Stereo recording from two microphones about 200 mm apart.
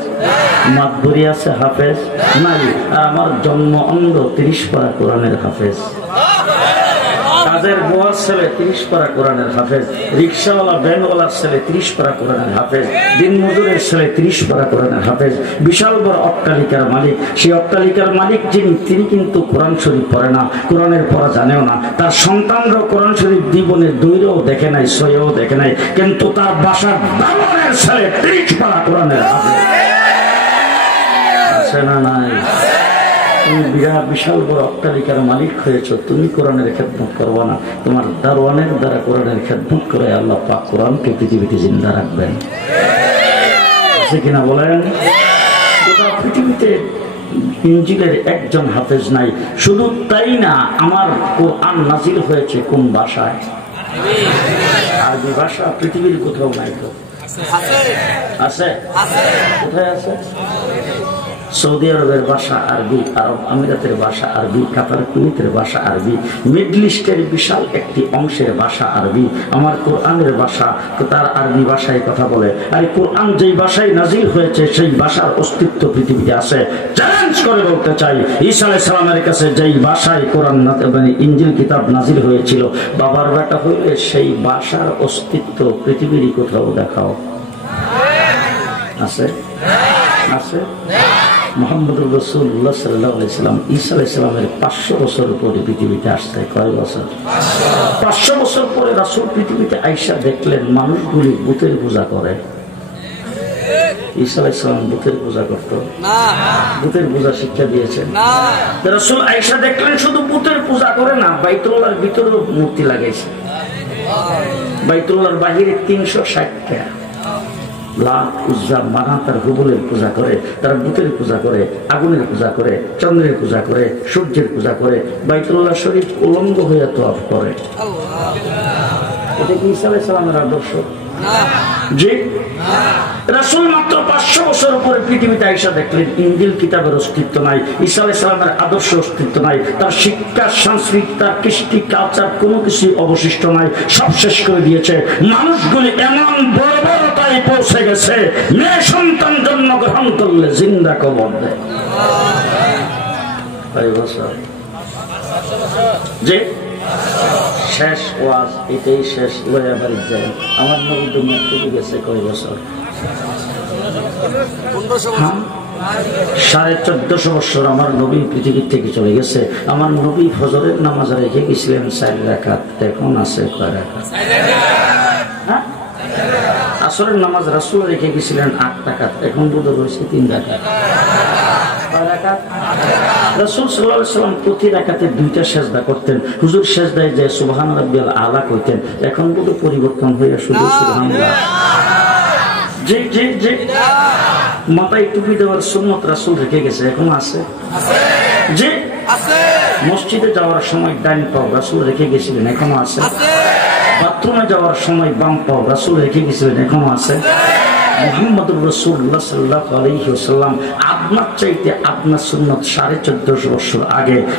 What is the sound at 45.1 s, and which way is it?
Crowd, 35° right (ahead or behind).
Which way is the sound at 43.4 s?
35° right (ahead or behind).